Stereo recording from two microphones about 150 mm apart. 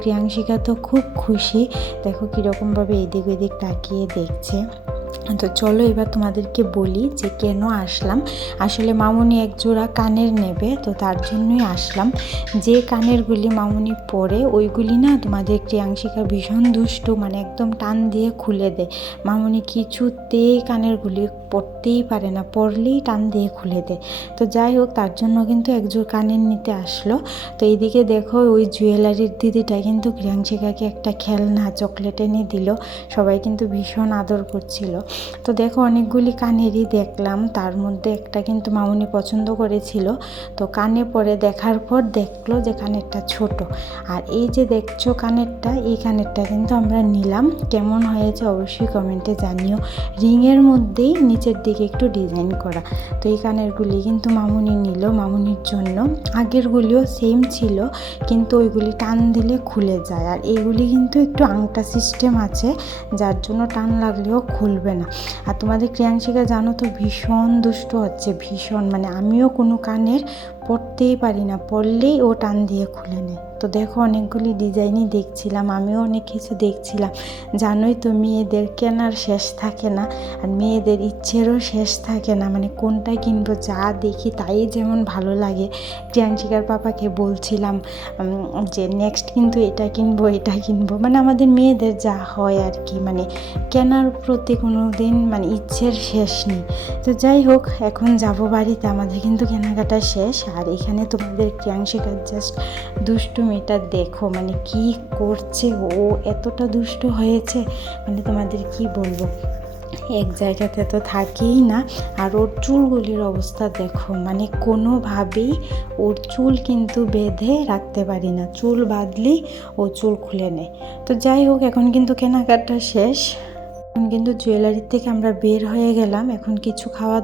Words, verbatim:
প্রিয়াংশিকা তো খুব খুশি, দেখো কীরকমভাবে এদিক ওদিক তাকিয়ে দেখছে। তো চলো এবার তোমাদেরকে বলি যে কেন আসলাম। আসলে মামুনি এক জোড়া কানের নেবে, তো তার জন্যই আসলাম। যে কানেরগুলি মামুনি পরে ওইগুলি না তোমাদের প্রিয়াংশিকা ভীষণ দুষ্টু, মানে একদম টান দিয়ে খুলে দেয়। মামুনি কিছুতেই কানেরগুলি পরতেই পারে না, পরলেই টান দিয়ে খুলে দেয়। তো যাই হোক, তার জন্য কিন্তু এক জোড়া কানের নিতে আসলো। তো এইদিকে দেখো ওই জুয়েলারির দিদিটা কিন্তু প্রিয়াংশিকাকে একটা খেলনা চকলেট এনে দিল, সবাই কিন্তু ভীষণ আদর করছিল। তো দেখো অনেকগুলি কানেরই দেখলাম, তার মধ্যে একটা কিন্তু মামুনি পছন্দ করেছিল। তো কানে পরে দেখার পর দেখলো যে কানেরটা ছোট, আর এই যে দেখছো কানেরটা, এই কানেরটা কিন্তু আমরা নিলাম। কেমন হয়েছে অবশ্যই কমেন্টে জানিও। রিংয়ের মধ্যেই নিচের দিকে একটু ডিজাইন করা। তো এই কানেরগুলি কিন্তু মামুনি নিল মামুনির জন্য। আগেরগুলিও সেম ছিল, কিন্তু ওইগুলি টান দিলে খুলে যায়, আর এইগুলি কিন্তু একটু আংটা সিস্টেম আছে, যার জন্য টান লাগলেও খুলবে না। আর তোমাদের প্রিয়াংশিকা জানো তো ভীষণ দুষ্ট হচ্ছে, ভীষণ, মানে আমিও কোনো কানের পরতেই পারি না, পরলেই ও টান দিয়ে খুলে নেয়। তো দেখো অনেকগুলি ডিজাইনই দেখছিলাম, আমিও অনেক কিছু দেখছিলাম। জানোই তো মেয়েদের কেনার শেষ থাকে না, আর মেয়েদের ইচ্ছেরও শেষ থাকে না, মানে কোনটা কিনবো, যা দেখি তাই যেমন ভালো লাগে। প্রিয়াংশিকার পাপাকে বলছিলাম যে নেক্সট কিন্তু এটা কিনবো এটা কিনবো, মানে আমাদের মেয়েদের যা হয় আর কি, মানে কেনার প্রতি কোনো দিন মানে ইচ্ছের শেষ নেই। তো যাই হোক, এখন যাব বাড়িতে, আমাদের কিন্তু কেনাকাটা শেষ। আর এখানে তোমাদের প্রিয়াংশিকার জাস্ট দুষ্টু মেয়েটা দেখো, মানে কি করছে ও, এতটা দুষ্ট হয়েছে মানে তোমাদের কি বলবো, এক জায়গাতে তো থাকেই না। আর ওর চুলগুলির অবস্থা দেখো, মানে কোনোভাবেই ওর চুল কিন্তু বেঁধে রাখতে পারি না, চুল বাঁধলেই ও চুল খুলে নেয়। তো যাই হোক, এখন কিন্তু কেনাকাটা শেষ, এখন কিন্তু জুয়েলারির থেকে আমরা বের হয়ে গেলাম। এখন কিছু খাওয়া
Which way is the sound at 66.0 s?
10° right (ahead or behind).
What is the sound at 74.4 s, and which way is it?
A woman's voice, 10° right (ahead or behind).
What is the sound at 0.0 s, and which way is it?
A woman's voice, 5° right (ahead or behind).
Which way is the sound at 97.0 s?
10° left (ahead or behind).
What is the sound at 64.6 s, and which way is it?
Speech, centre (ahead or behind).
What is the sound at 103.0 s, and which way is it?
A woman's voice, 10° right (ahead or behind).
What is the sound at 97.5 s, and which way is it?
A woman's voice, 10° right (ahead or behind).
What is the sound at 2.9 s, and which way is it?
Speech, 10° left (ahead or behind).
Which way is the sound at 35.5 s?
5° right (ahead or behind).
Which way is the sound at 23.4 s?
15° left (ahead or behind).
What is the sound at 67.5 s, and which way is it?
Music, 20° left (ahead or behind).